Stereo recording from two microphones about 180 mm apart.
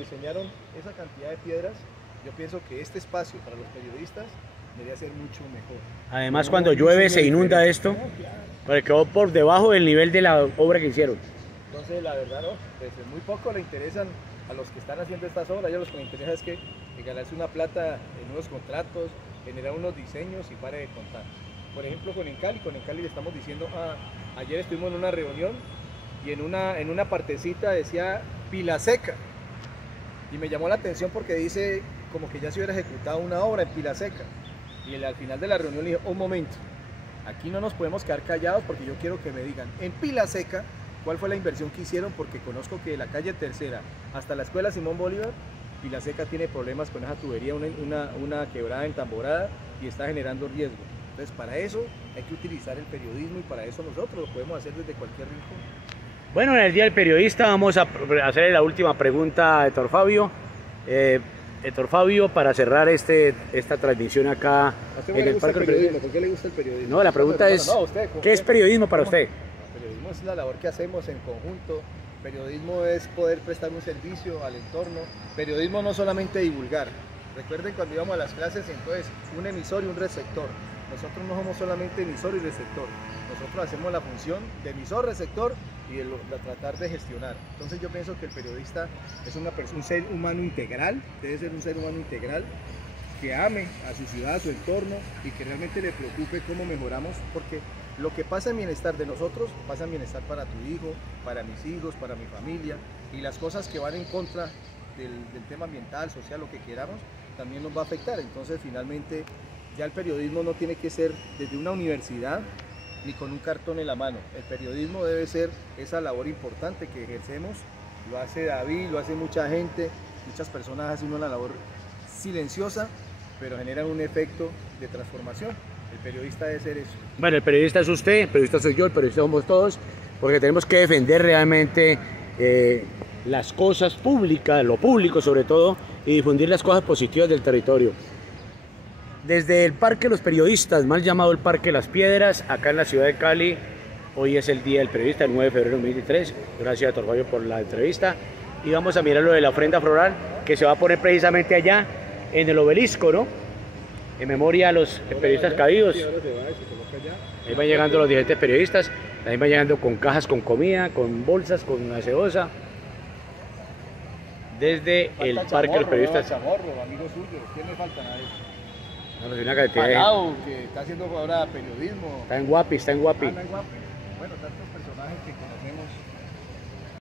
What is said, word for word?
Diseñaron esa cantidad de piedras. Yo pienso que este espacio para los periodistas debería ser mucho mejor. Además, no, cuando llueve se inunda esto, porque quedó por debajo del nivel de la obra que hicieron. Entonces, la verdad, no, pues muy poco le interesan a los que están haciendo estas obras. A ellos lo que les interesa es que, que ganarse una plata en unos contratos, generar unos diseños y pare de contar. Por ejemplo, con Encali, con Encali le estamos diciendo, ah, ayer estuvimos en una reunión y en una, en una partecita decía Pila Seca. Y me llamó la atención porque dice como que ya se hubiera ejecutado una obra en Pila Seca. Y al final de la reunión le dije, un momento, aquí no nos podemos quedar callados porque yo quiero que me digan, en Pila Seca, cuál fue la inversión que hicieron, porque conozco que de la calle Tercera hasta la escuela Simón Bolívar, Pila Seca tiene problemas con esa tubería, una, una, una quebrada entamborada y está generando riesgo. Entonces para eso hay que utilizar el periodismo y para eso nosotros lo podemos hacer desde cualquier rincón. Bueno, en el Día del Periodista vamos a hacerle la última pregunta a Héctor Fabio. Eh, Héctor Fabio, para cerrar este, esta transmisión acá en el Parque del Periodismo. ¿Por qué le gusta el periodismo? No, la pregunta es, no, usted, ¿qué es periodismo para usted? El periodismo es la labor que hacemos en conjunto. Periodismo es poder prestar un servicio al entorno. Periodismo no solamente divulgar. Recuerden cuando íbamos a las clases, entonces un emisor y un receptor. Nosotros no somos solamente emisor y receptor. Nosotros hacemos la función de emisor, receptor y de, lo, de tratar de gestionar. Entonces yo pienso que el periodista es una persona, un ser humano integral, debe ser un ser humano integral que ame a su ciudad, a su entorno y que realmente le preocupe cómo mejoramos, porque lo que pasa en bienestar de nosotros, pasa en bienestar para tu hijo, para mis hijos, para mi familia, y las cosas que van en contra del, del tema ambiental, social, lo que queramos, también nos va a afectar. Entonces finalmente ya el periodismo no tiene que ser desde una universidad ni con un cartón en la mano. El periodismo debe ser esa labor importante que ejercemos, lo hace David, lo hace mucha gente, muchas personas hacen una labor silenciosa, pero generan un efecto de transformación. El periodista debe ser eso. Bueno, el periodista es usted, el periodista soy yo, el periodista somos todos, porque tenemos que defender realmente eh, las cosas públicas, lo público sobre todo, y difundir las cosas positivas del territorio. Desde el Parque de los Periodistas, mal llamado el Parque Las Piedras, acá en la ciudad de Cali, hoy es el Día del Periodista, el nueve de febrero de dos mil veintitrés. Gracias a Héctor Fabio por la entrevista. Y vamos a mirar lo de la ofrenda floral, que se va a poner precisamente allá, en el obelisco, ¿no? En memoria a los periodistas caídos. Ahí van llegando los diferentes periodistas, ahí van llegando con cajas con comida, con bolsas, con gaseosa. Desde el Parque de los Periodistas. Chamorro, amigos suyos, ¿qué me falta nada de eso? No, una Palao, que está haciendo ahora periodismo. Está en Guapi, está en Guapi. Ah, está en Guapi. Bueno, tantos personajes que conocemos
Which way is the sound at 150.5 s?
5° right (ahead or behind).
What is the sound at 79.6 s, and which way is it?
A man's voice, centre (ahead or behind).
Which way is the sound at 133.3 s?
35° left (ahead or behind).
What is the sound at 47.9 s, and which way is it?
Speech, 5° left (ahead or behind).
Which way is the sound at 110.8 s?
5° left (ahead or behind).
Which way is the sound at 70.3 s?
Centre (ahead or behind).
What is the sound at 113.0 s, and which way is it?
Speech, 5° left (ahead or behind).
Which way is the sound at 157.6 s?
Centre (ahead or behind).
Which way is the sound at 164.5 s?
Centre (ahead or behind).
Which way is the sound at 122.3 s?
Centre (ahead or behind).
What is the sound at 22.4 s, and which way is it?
Speech, 30° left (ahead or behind).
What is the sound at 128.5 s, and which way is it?
Speech, 15° left (ahead or behind).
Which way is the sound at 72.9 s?
Centre (ahead or behind).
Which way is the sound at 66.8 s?
20° left (ahead or behind).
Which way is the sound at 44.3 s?
10° left (ahead or behind).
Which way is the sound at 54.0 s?
10° right (ahead or behind).